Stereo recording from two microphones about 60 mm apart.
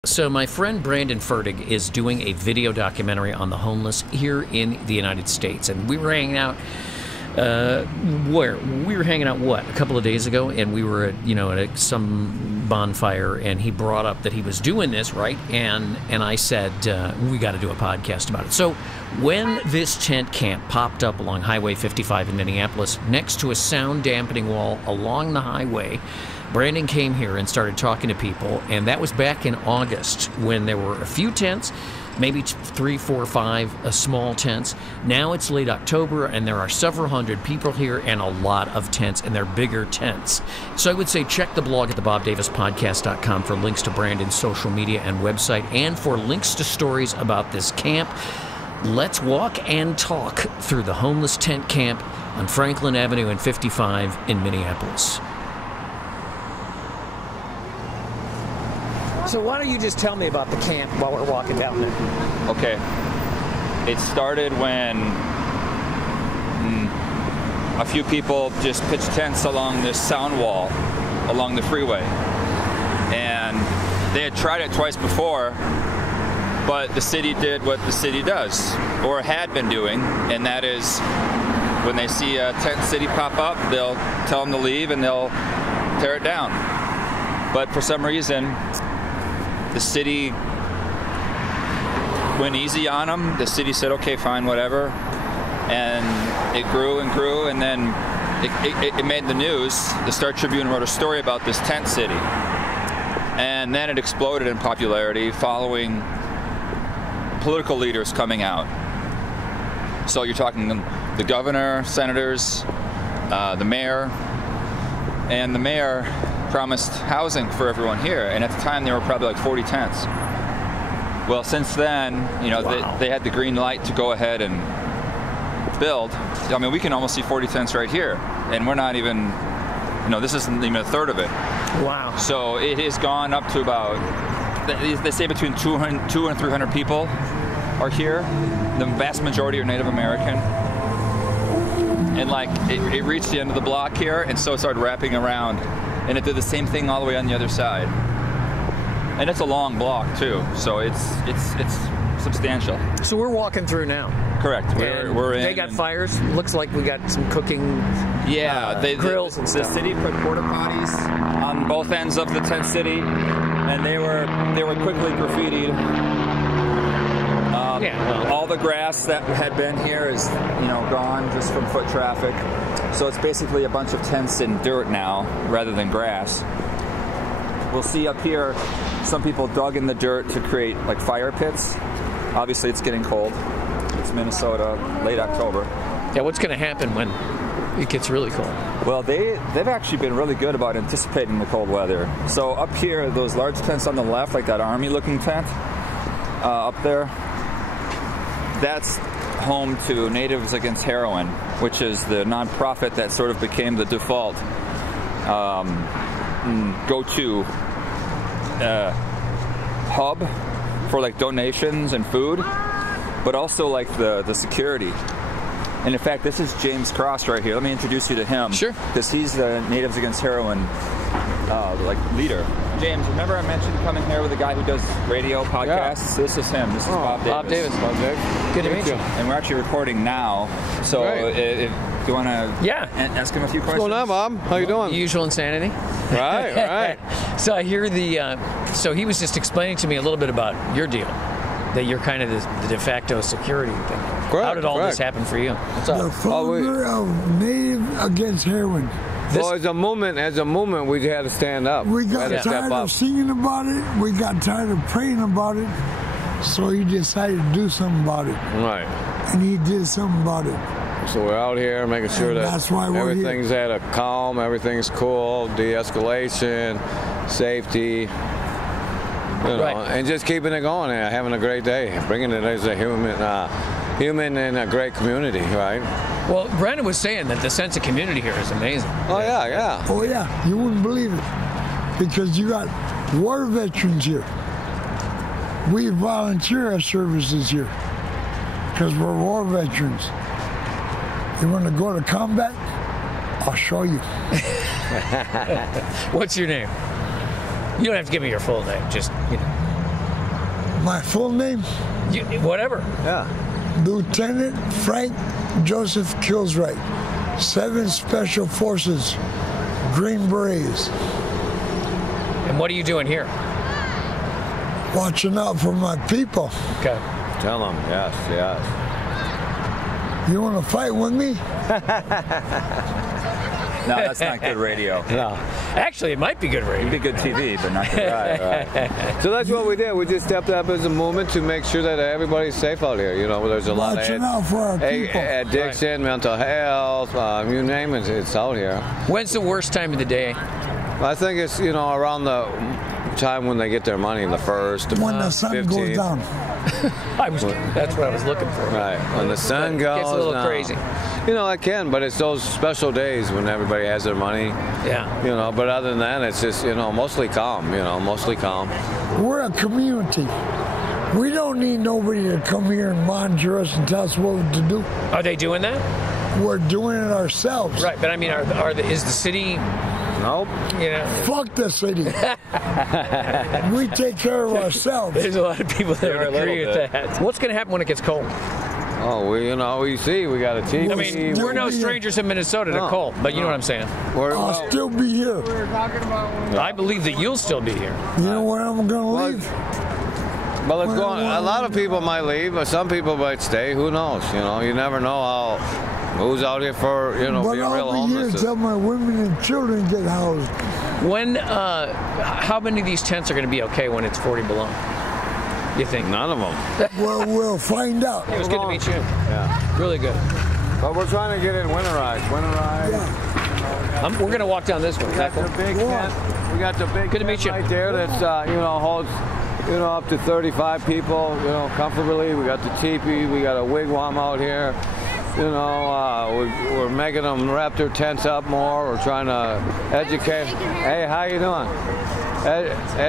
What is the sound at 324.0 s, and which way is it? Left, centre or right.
Speech, centre.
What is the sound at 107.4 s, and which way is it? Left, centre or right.
Speech, centre.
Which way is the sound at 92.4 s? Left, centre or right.
Centre.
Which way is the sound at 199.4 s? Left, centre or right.
Right.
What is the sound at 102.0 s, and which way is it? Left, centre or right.
Speech, right.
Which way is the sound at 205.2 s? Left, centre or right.
Right.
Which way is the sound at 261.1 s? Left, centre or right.
Left.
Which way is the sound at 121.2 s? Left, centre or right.
Centre.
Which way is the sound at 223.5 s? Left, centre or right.
Right.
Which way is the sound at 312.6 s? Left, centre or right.
Centre.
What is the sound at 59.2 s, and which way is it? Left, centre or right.
Speech, left.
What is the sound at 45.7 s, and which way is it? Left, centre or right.
Speech, centre.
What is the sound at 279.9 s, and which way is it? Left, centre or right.
Speech, right.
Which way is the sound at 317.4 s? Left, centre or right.
Left.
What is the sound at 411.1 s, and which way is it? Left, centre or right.
Speech, left.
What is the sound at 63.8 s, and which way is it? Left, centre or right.
Speech, centre.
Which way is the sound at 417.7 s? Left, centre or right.
Left.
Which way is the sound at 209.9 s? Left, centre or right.
Right.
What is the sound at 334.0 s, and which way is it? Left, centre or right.
Speech, right.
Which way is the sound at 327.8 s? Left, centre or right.
Centre.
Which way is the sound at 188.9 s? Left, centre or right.
Right.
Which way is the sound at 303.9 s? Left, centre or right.
Centre.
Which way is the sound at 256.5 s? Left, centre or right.
Centre.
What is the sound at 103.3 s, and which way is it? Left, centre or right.
Speech, centre.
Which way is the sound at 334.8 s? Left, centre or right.
Centre.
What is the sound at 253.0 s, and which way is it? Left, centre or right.
Speech, right.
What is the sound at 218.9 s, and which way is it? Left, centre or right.
Speech, right.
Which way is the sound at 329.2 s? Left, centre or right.
Left.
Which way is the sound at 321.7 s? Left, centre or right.
Left.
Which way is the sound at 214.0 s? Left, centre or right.
Right.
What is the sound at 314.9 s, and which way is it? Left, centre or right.
Speech, centre.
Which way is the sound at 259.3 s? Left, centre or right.
Right.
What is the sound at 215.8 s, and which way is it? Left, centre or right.
Speech, right.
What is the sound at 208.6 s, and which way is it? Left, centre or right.
Speech, right.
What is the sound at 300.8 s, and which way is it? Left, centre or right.
Speech, centre.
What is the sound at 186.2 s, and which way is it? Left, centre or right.
Speech, centre.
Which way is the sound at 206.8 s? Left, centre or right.
Right.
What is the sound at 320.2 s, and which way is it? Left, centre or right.
Speech, right.